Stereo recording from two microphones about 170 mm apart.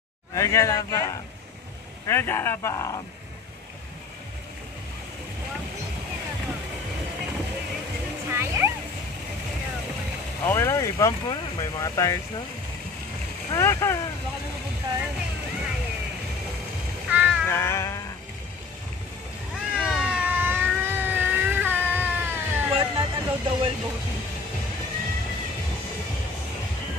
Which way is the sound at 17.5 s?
15° left (ahead or behind).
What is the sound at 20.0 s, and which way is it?
Cat, 5° right (ahead or behind).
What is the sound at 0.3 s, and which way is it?
Speech, 15° left (ahead or behind).